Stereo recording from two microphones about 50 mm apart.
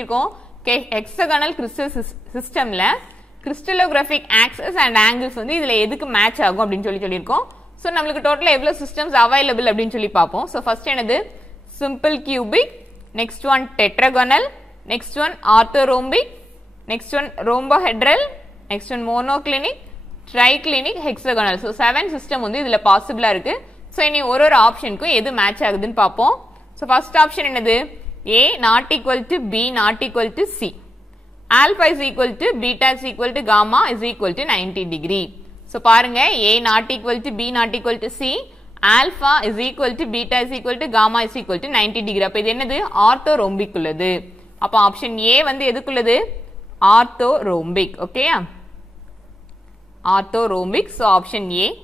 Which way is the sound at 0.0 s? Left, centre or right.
Left.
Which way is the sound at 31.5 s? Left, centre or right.
Left.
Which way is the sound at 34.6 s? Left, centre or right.
Left.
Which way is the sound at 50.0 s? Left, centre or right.
Centre.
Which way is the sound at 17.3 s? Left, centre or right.
Left.